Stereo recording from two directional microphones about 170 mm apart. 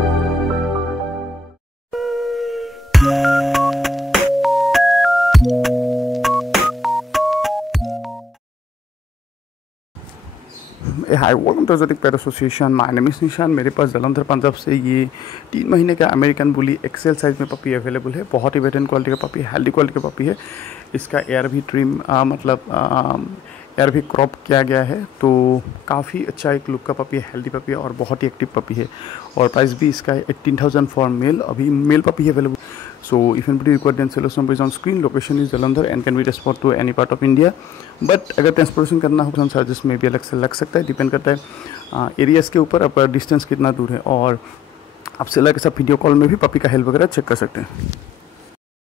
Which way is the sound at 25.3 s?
30° left (ahead or behind).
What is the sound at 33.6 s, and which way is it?
A man's voice, 20° left (ahead or behind).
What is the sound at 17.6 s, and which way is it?
Speech, 5° left (ahead or behind).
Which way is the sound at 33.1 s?
35° left (ahead or behind).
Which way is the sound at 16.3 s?
20° left (ahead or behind).